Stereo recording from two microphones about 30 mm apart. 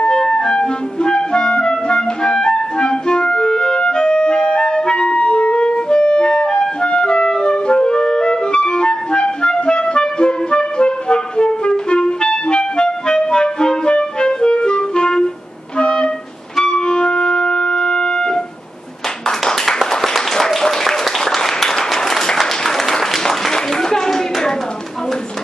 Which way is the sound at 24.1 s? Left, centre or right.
Centre.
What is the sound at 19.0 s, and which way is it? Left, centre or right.
Clapping, centre.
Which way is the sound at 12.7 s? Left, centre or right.
Left.